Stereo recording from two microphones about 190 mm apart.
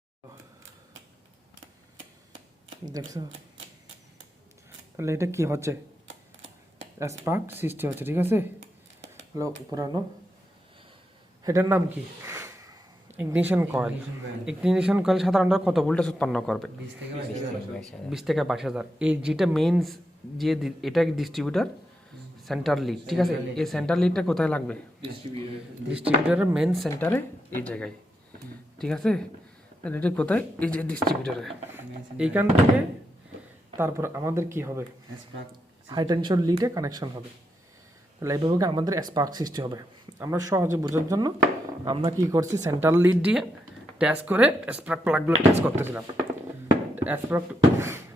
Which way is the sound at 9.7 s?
20° right (ahead or behind).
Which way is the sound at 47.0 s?
10° right (ahead or behind).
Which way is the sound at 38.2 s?
15° right (ahead or behind).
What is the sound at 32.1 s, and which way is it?
Speech, 5° right (ahead or behind).